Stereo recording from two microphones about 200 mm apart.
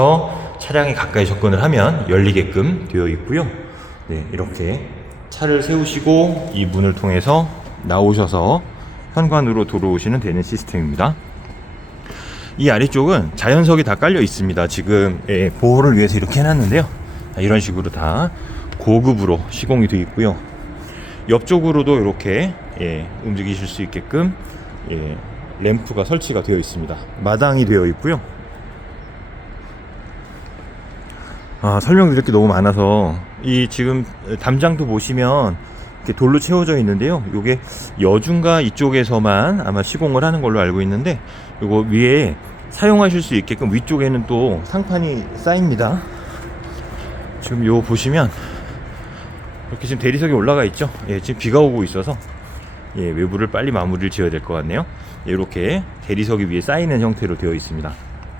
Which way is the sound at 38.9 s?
5° right (ahead or behind).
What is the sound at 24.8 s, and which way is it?
Speech, 25° right (ahead or behind).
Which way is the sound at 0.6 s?
5° right (ahead or behind).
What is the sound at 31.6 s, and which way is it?
A man's voice, 10° left (ahead or behind).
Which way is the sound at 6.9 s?
10° right (ahead or behind).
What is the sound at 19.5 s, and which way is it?
A man's voice, 5° right (ahead or behind).